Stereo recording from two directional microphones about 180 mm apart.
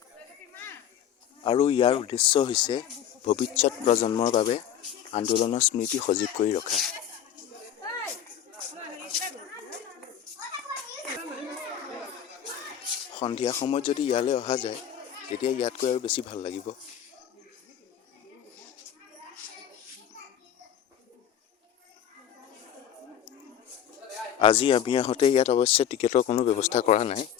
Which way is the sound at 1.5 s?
30° left (ahead or behind).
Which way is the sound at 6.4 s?
50° left (ahead or behind).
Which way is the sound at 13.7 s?
35° left (ahead or behind).